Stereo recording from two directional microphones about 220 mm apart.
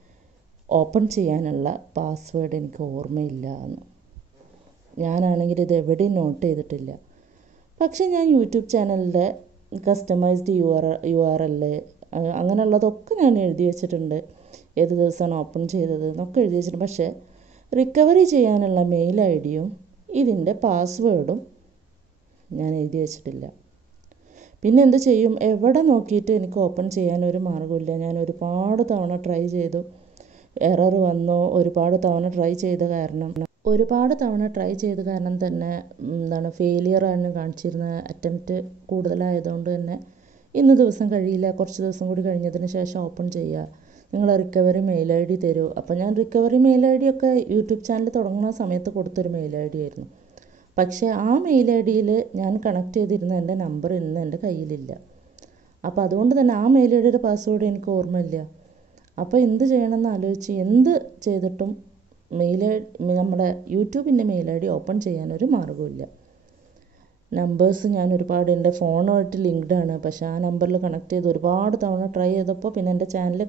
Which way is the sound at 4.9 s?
35° right (ahead or behind).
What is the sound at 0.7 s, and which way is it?
A woman's voice, 35° right (ahead or behind).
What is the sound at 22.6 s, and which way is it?
A woman's voice, 35° right (ahead or behind).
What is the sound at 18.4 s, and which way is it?
A woman's voice, 35° right (ahead or behind).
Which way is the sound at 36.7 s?
40° right (ahead or behind).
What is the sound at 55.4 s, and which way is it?
A woman's voice, 35° right (ahead or behind).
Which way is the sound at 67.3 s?
40° right (ahead or behind).